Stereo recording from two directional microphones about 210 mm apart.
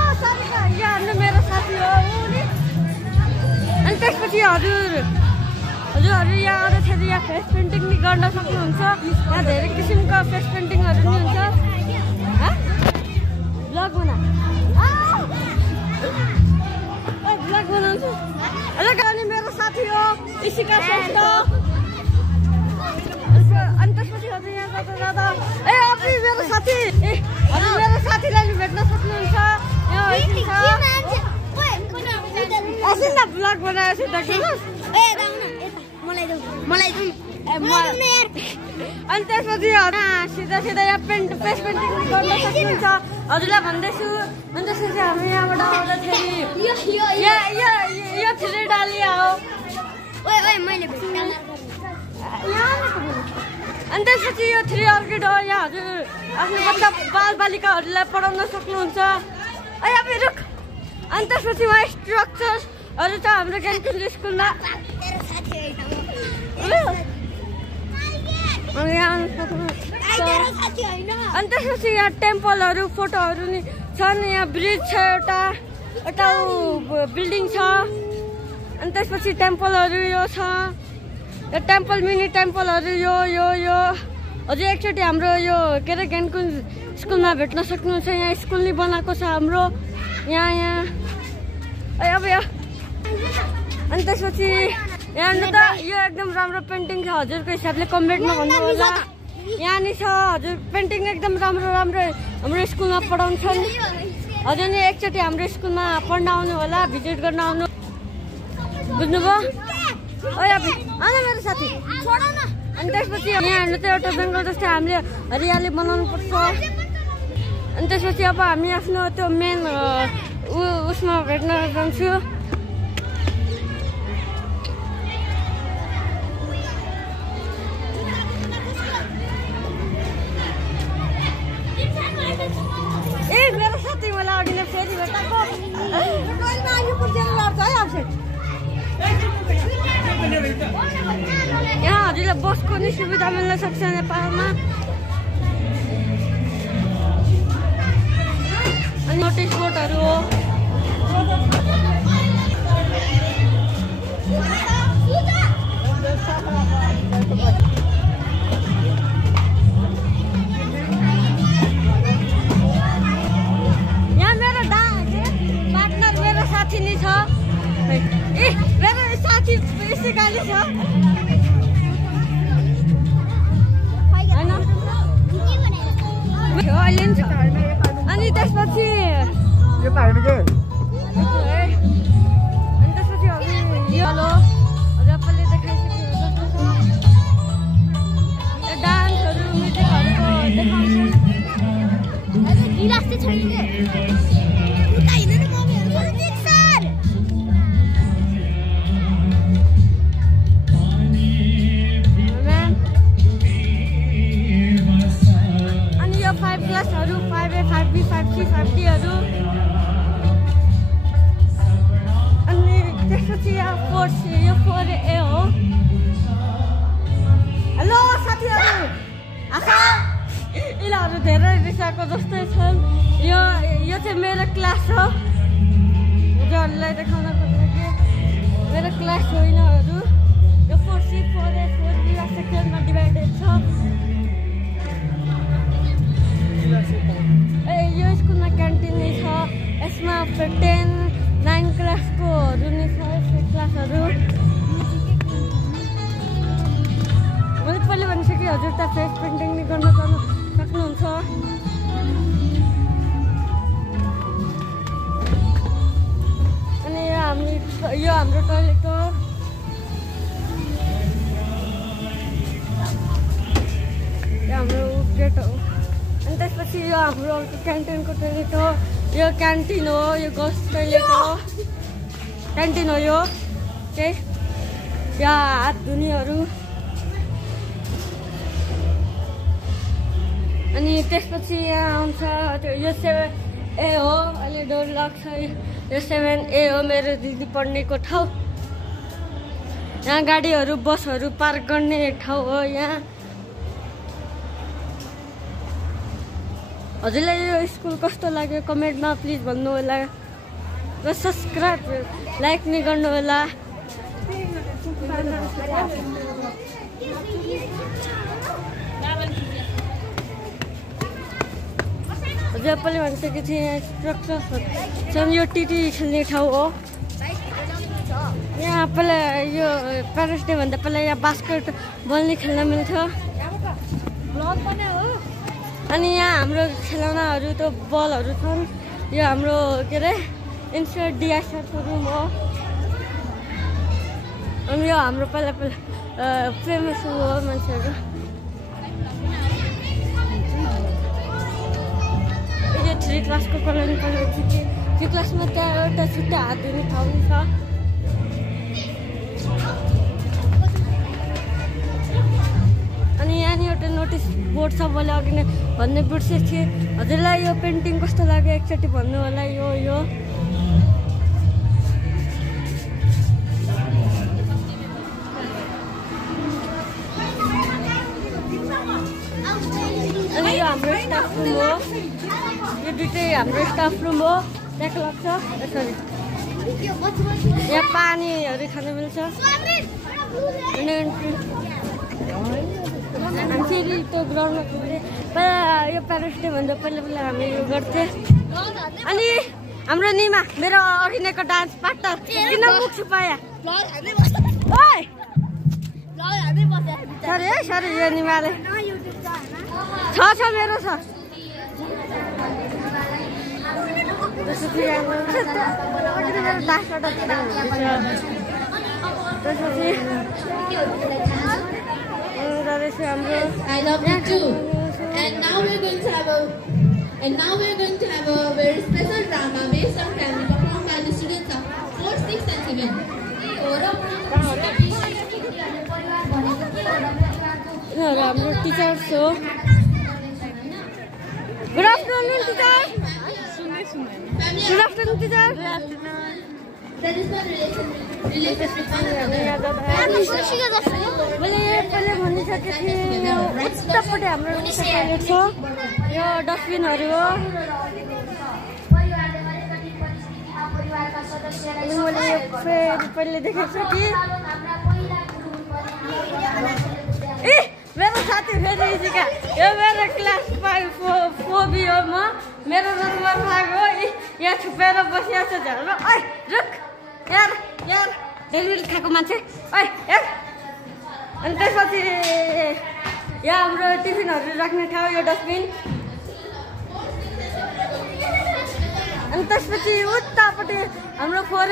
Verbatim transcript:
यहाँ मेरो साथी हो नि अनि त्यसपछि हजुर हजुरहरू यहाँ आउँदाखेरि यहाँ फेस पेन्टिङ नि गर्न सक्नुहुन्छ। यहाँ धेरै किसिमका फेस पेन्टिङहरू नि हुन्छ। ब्लग बना ब्लग बनाउँछु। अनि मेरो साथी हो इसिका श्रेष्ठ। अनि त्यसपछि हजुर यहाँ जाँदा जाँदा ए अभी मेरो साथी ए हजुर मेरो साथीलाई भेट्न सक्नुहुन्छ। असिन त ब्लग बनाएपछि अनि त्यसपछि सिधा सिधा यहाँ पेन्ट फेस पेन्टिङ गर्न सक्नुहुन्छ हजुरलाई भन्दैछु। अनि त्यसपछि हामी यहाँबाट आउँदाखेरि यो थ्री डालिया हो। अनि त्यसपछि यो थ्री अर्किड हो। यहाँ हजुर आफ्नो बच्चा बाल बालिकाहरूलाई पढाउन सक्नुहुन्छ। अनि त्यसपछि उहाँ स्ट्रक्चरहरू छ हाम्रो ज्ञानकुञ्ज स्कुलमा। अनि त्यसपछि यहाँ टेम्पलहरू फोटोहरू नि छन्। यहाँ ब्रिज छ एउटा एउटा बिल्डिङ छ। अनि त्यसपछि टेम्पलहरू यो छ यो टेम्पल मिनी टेम्पलहरू यो यो यो हजुर एकचोटि हाम्रो यो के अरे ज्ञानकुञ्ज स्कुलमा भेट्न सक्नुहुन्छ। यहाँ स्कुल नि बनाएको छ हाम्रो यहाँ यहाँ अब यो। अनि त्यसपछि यहाँ त यो एकदम राम्रो पेन्टिङ छ हजुरको हिसाबले कमेन्टमा भन्नु होला। यहाँ नि छ हजुर पेन्टिङ एकदम राम्रो राम्रो हाम्रो स्कुलमा पढाउँछन् हजुर नि एकचोटि हाम्रो स्कुलमा पढ्न आउनु होला भिजिट गर्न आउनु बुझ्नुभयो। अनि मेरो साथी अनि त्यसपछि यहाँ हेर्नु त एउटा जङ्गल जस्तै हामीले हरियाली बनाउनु पर्छ। अनि त्यसपछि अब हामी आफ्नो त्यो मेन उसमा भेट्न जान्छु। ए मेरो साथी मलाई अघि नै फेरि भेटाएको यहाँ हजुरलाई बसको नि सुविधा मिल्न सक्छ नेपालमा। अनि नोटिस बोर्डहरू हो। यहाँ मेरो डा पार्टनर मेरो साथी नि छ ए मेरो साथी सिकाली छ अहिले नि छ। अनि त्यसपछि अनि त्यसपछि हेलो हजुरले देखाइसक्यो डान्सहरू म्युजिकहरूको अनि यो फाइभ क्लासहरू फाइभ ए फाइभ बी फाइभ सी फाइभ डीहरू। अनि त्यसपछि यहाँ फोर सी यो फोर ए हो। हेलो साथीहरू आशा यिनीहरू धेरै रिसाएको जस्तै छन्। यो यो चाहिँ मेरो क्लास हो हजुरहरूलाई देखाउनको लागि मेरो क्लास हो यिनीहरू। यो फोर सी फोर ए फोर बी सेक्सनमा डिभाइडेड छ। ए यो स्कुलमा क्यान्टिन नै छ। यसमा टेन नाइन क्लासकोहरू नै छ क्लासहरू। मैले पहिले भनिसकेँ हजुर त फेस पेन्टिङ नि गर्न सक्नुहुन्छ। अनि यो हाम्रो यो हाम्रो टोइलेट हो। हाम्रो गेट हो अनि त्यसपछि यो हाम्रो क्यान्टिनको टोइलेट हो यो क्यान्टिन हो यो गर्ल्स टोइलेट हो क्यान्टिन हो यो के यहाँ हात धुनेहरू अनि त्यसपछि यहाँ आउँछ त्यो यो सेभेन ए हो अहिले डर लाग्छ यो सेभेन ए हो मेरो दिदी पढ्नेको ठाउँ यहाँ गाडीहरू बसहरू पार्क गर्ने ठाउँ हो यहाँ हजुरलाई यो स्कुल कस्तो लाग्यो कमेन्टमा प्लिज भन्नु होला र सब्सक्राइब लाइक नि गर्नु होला हजुर पहिला भनिसकेको थिएँ यहाँ स्ट्रक्चर यो टिटी खेल्ने ठाउँ हो यहाँ पहिला यो प्यारेन्ट्स डे भन्दा पहिला यहाँ बास्केट बल खेल्न मिल्थ्यो अनि यहाँ हाम्रो खेलौनाहरू त बलहरू छन् यो हाम्रो के अरे इन्सर्ट डिआइसरको रुम हो अनि यो हाम्रो पहिला पहिला फेमस हो मान्छेहरू यो थ्री क्लासको कलोनी कलेज थ्री क्लासमा त्यहाँ एउटा छुट्टै हात धुने ठाउँ छ अनि यहाँ नि एउटा नोटिस बोर्ड छ मैले अघि नै भन्ने बिर्सेको थिएँ हजुरलाई यो पेन्टिङ कस्तो लाग्यो एकचोटि भन्नु होला यो यो अनि यो हाम्रो स्टाफ रुम हो यो दुइटै हाम्रो स्टाफ रुम हो त्यहाँको लाग्छ सरी यहाँ पानीहरू खान मिल्छ हामी फेरि त्यो ग्राउन्डमा पुग्ने पहिला यो प्यारेन्ट्स डे भन्दा पहिला पहिला हामी यो गर्थ्यौँ अनि हाम्रो निमा मेरो अघिनेको डान्स पार्टनर किन मुख छुपाया सरी है सरी यो निमाले छ छ मेरो छ त्यसपछि मेरो डान्सबाट त्यसपछि And number two. And now we're going to have a and now we're going to have a very special drama based on family performed by the students of fourth, sixth and seventh. हाम्रो teachers हो good afternoon Stitcher good afternoon Stitcher मैले पहिला भनिसकेको थिएँ उतापट्टि हाम्रो toilet छ यो डस्टबिनहरू हो मैले फेरि पहिले देखेको छु कि ए मेरो साथी फेरि सिका यो मेरो क्लास फाइभ फो फोबी हो म मेरो नम्बर फाइभ हो यहाँ छुपेर बसिरहेको छ झर्नु ऐ रुक यार यार डेलिभरी खाएको मान्छे ऐ यार अनि त्यसपछि यहाँ हाम्रो टिफिनहरू राख्ने ठाउँ यो डस्टबिन अनि त्यसपछि उतापट्टि हाम्रो फोर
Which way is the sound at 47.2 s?
5° right (ahead or behind).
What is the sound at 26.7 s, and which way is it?
Music, centre (ahead or behind).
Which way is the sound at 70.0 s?
35° left (ahead or behind).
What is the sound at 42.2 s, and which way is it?
A child's voice, 30° left (ahead or behind).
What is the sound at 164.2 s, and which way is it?
Music, 10° right (ahead or behind).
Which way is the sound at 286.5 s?
5° right (ahead or behind).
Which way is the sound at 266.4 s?
15° right (ahead or behind).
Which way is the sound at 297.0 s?
5° right (ahead or behind).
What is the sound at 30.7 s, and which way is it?
Children playing, 15° left (ahead or behind).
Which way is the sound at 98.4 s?
30° left (ahead or behind).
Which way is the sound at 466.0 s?
15° left (ahead or behind).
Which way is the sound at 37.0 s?
25° left (ahead or behind).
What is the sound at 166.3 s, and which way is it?
Music, 5° right (ahead or behind).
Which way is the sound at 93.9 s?
15° left (ahead or behind).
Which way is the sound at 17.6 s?
35° left (ahead or behind).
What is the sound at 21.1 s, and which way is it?
Speech, 30° left (ahead or behind).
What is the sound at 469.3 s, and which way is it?
Speech, 5° left (ahead or behind).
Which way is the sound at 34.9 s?
30° left (ahead or behind).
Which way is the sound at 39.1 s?
5° left (ahead or behind).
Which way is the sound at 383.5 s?
20° right (ahead or behind).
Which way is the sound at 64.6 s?
40° left (ahead or behind).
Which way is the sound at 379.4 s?
50° left (ahead or behind).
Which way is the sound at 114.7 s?
10° left (ahead or behind).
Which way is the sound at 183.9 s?
5° right (ahead or behind).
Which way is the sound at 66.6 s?
Centre (ahead or behind).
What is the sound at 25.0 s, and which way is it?
Music, 10° left (ahead or behind).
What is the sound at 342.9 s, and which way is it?
Speech, 5° right (ahead or behind).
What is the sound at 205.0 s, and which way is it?
Music, 55° right (ahead or behind).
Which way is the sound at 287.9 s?
Centre (ahead or behind).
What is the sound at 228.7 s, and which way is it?
Music, 5° left (ahead or behind).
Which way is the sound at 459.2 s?
Centre (ahead or behind).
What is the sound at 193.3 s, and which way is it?
Speech, 20° left (ahead or behind).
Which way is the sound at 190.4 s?
10° right (ahead or behind).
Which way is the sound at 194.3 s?
50° right (ahead or behind).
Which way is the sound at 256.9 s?
10° right (ahead or behind).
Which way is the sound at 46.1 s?
25° left (ahead or behind).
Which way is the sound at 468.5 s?
30° left (ahead or behind).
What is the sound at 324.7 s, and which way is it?
Speech, 35° right (ahead or behind).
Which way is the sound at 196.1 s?
40° left (ahead or behind).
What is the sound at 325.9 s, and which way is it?
Speech, 5° right (ahead or behind).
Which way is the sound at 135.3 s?
15° right (ahead or behind).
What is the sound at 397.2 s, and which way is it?
Speech, 5° right (ahead or behind).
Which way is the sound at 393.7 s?
40° left (ahead or behind).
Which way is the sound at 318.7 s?
5° right (ahead or behind).